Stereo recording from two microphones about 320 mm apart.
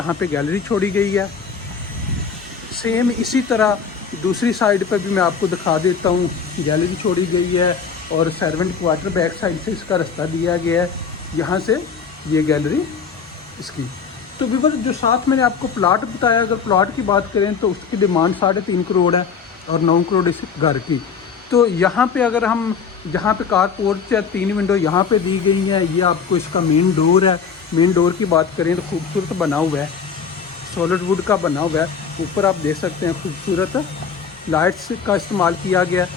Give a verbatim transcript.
यहाँ पे गैलरी छोड़ी गई है। सेम इसी तरह दूसरी साइड पे भी मैं आपको दिखा देता हूँ, गैलरी छोड़ी गई है और सर्वेंट क्वार्टर बैक साइड से इसका रास्ता दिया गया है, यहाँ से ये गैलरी इसकी। तो व्यूअर्स जो साथ मैंने आपको प्लाट बताया, अगर प्लाट की बात करें तो उसकी डिमांड साढ़े तीन करोड़ है और नौ करोड़ इस घर की। तो यहाँ पे अगर हम जहाँ पे कार पोर्च है, तीन विंडो यहाँ पे दी गई हैं। ये आपको इसका मेन डोर है। मेन डोर की बात करें तो खूबसूरत बना हुआ है, सॉलिड वुड का बना हुआ है। ऊपर आप देख सकते हैं खूबसूरत लाइट्स का इस्तेमाल किया गया।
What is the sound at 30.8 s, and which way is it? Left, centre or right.
Speech, centre.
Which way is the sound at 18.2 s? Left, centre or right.
Centre.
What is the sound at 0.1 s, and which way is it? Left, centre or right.
Speech, centre.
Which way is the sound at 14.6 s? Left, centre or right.
Centre.